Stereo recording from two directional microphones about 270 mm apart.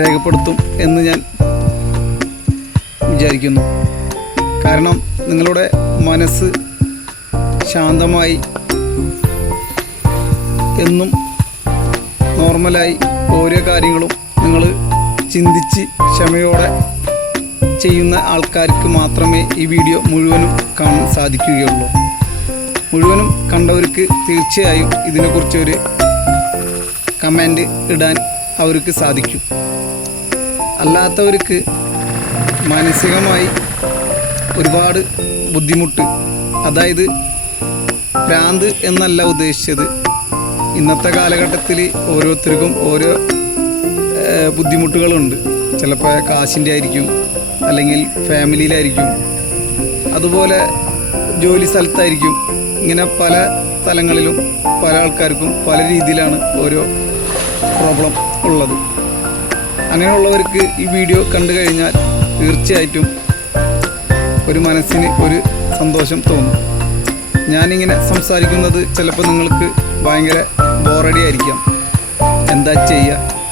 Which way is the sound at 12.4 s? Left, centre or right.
Left.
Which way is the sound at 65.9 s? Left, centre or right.
Left.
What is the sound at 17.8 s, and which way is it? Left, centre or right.
Speech, left.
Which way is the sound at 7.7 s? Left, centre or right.
Left.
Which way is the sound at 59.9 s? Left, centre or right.
Left.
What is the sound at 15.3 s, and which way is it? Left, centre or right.
Speech, left.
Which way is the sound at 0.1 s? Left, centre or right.
Left.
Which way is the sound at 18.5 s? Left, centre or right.
Left.